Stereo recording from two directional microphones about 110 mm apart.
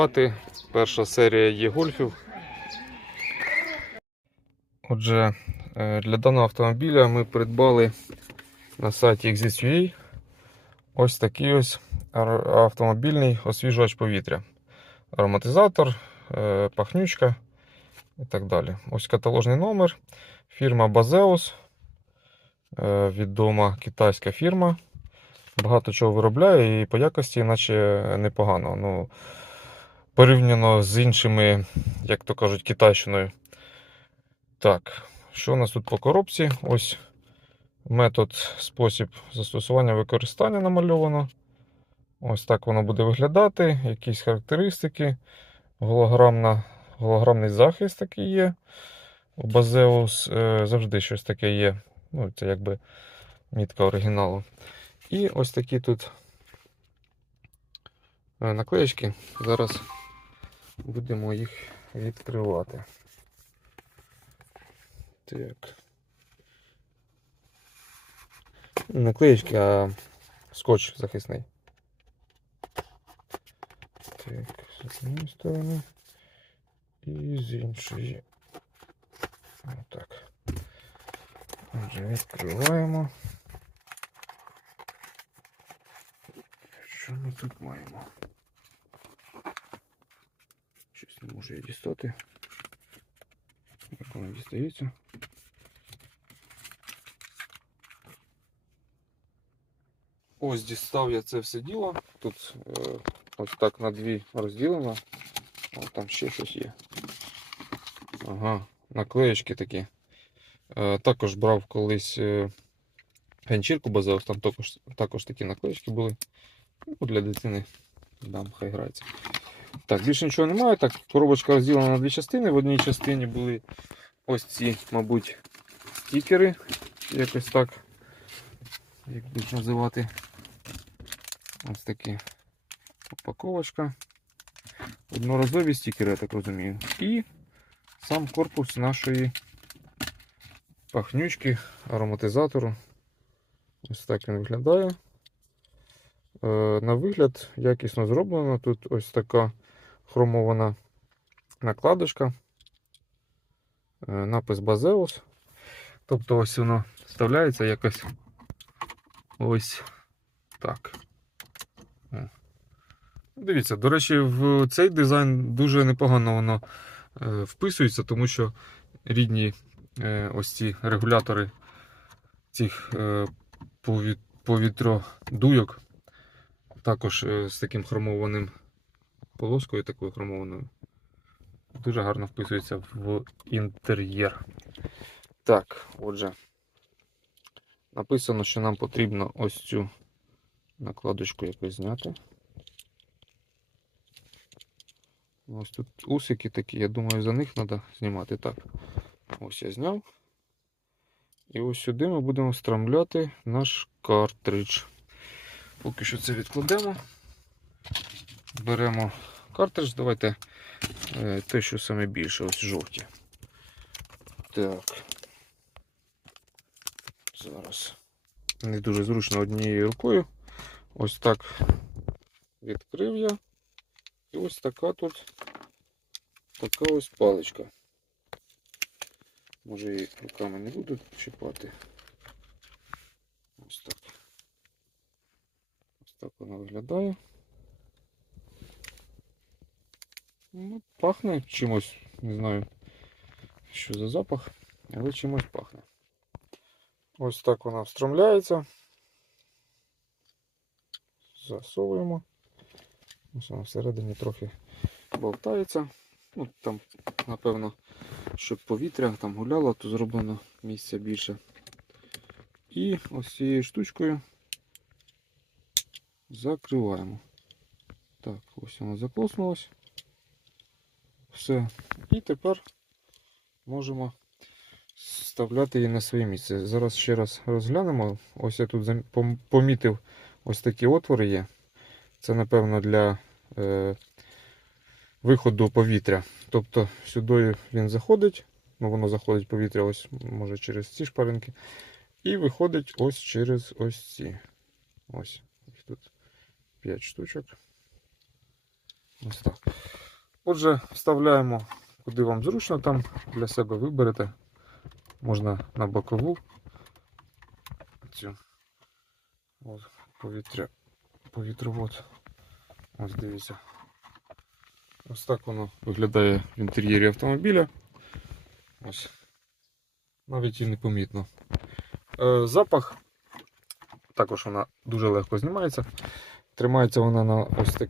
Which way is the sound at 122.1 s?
25° right (ahead or behind).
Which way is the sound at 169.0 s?
35° right (ahead or behind).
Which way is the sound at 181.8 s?
15° right (ahead or behind).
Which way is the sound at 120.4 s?
50° right (ahead or behind).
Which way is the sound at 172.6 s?
25° right (ahead or behind).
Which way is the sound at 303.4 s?
40° right (ahead or behind).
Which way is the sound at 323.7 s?
30° right (ahead or behind).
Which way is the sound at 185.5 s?
30° right (ahead or behind).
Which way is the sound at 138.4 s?
15° left (ahead or behind).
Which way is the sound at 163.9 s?
20° right (ahead or behind).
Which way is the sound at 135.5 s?
25° left (ahead or behind).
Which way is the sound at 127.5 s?
30° left (ahead or behind).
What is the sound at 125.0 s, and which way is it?
Speech, 25° left (ahead or behind).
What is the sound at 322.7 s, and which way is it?
Speech, 35° right (ahead or behind).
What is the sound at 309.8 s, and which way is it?
Speech, 40° right (ahead or behind).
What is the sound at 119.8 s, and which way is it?
Speech, 35° right (ahead or behind).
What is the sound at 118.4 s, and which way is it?
Speech, 80° right.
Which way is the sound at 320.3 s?
55° right (ahead or behind).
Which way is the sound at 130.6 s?
5° left (ahead or behind).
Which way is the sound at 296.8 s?
35° right (ahead or behind).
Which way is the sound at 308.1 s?
40° right (ahead or behind).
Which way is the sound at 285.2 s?
35° right (ahead or behind).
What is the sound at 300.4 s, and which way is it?
Speech, 40° right (ahead or behind).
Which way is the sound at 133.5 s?
5° left (ahead or behind).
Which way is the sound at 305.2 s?
40° right (ahead or behind).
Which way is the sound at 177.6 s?
5° right (ahead or behind).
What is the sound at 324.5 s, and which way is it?
Speech, 30° right (ahead or behind).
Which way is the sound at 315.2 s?
50° right (ahead or behind).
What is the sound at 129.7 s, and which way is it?
Speech, 20° left (ahead or behind).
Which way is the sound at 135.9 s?
15° left (ahead or behind).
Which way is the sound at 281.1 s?
40° right (ahead or behind).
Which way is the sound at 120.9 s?
35° right (ahead or behind).